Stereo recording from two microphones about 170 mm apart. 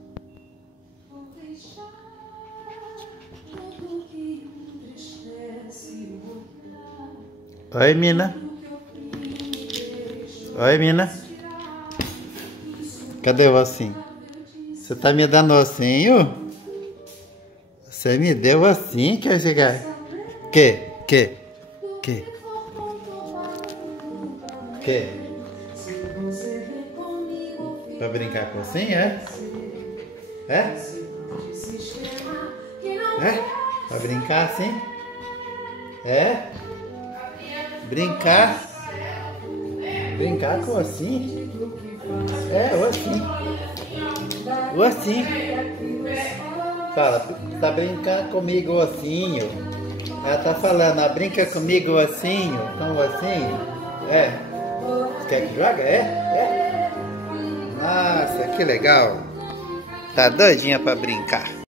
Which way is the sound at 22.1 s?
90° left.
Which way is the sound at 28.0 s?
60° left (ahead or behind).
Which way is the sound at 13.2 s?
45° left (ahead or behind).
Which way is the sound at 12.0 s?
55° left (ahead or behind).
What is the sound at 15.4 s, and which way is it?
Speech, 50° left (ahead or behind).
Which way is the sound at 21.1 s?
80° left.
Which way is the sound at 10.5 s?
15° left (ahead or behind).